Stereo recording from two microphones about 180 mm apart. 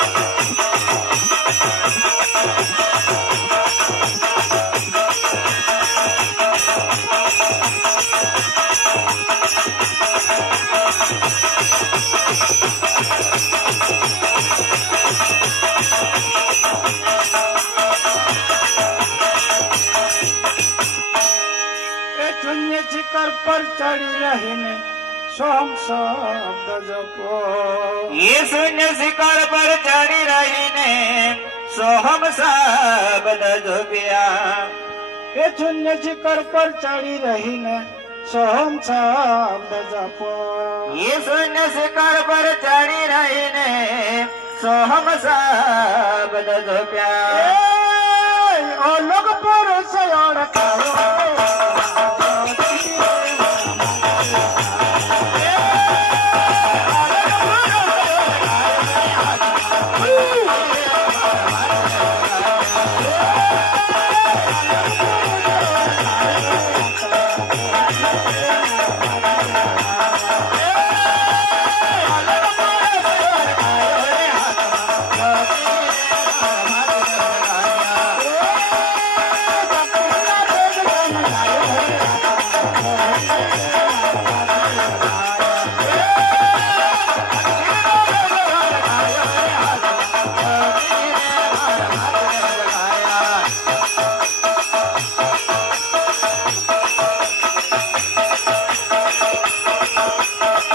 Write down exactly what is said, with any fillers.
शिखर पर चढ़ी रहीने सोम शब्द जपो। ये शून्य शिखर पर चढ़ी रहीने सोहम शब्द जपिया। ये शून्य शिखर पर चढ़ी रहीने सोहम शब्द जपो। ये शून्य शिखर पर चढ़ी रहीने सोहम शब्द जपिया। ओ लोग पुरुष ओळखावो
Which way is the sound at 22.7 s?
40° left (ahead or behind).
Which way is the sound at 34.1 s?
15° right (ahead or behind).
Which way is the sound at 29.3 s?
35° left (ahead or behind).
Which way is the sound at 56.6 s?
10° right (ahead or behind).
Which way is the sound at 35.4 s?
5° right (ahead or behind).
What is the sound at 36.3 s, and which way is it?
Music, 10° right (ahead or behind).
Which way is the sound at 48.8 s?
15° right (ahead or behind).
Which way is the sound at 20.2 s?
35° left (ahead or behind).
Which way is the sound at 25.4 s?
5° right (ahead or behind).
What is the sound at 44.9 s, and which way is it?
Music, 20° right (ahead or behind).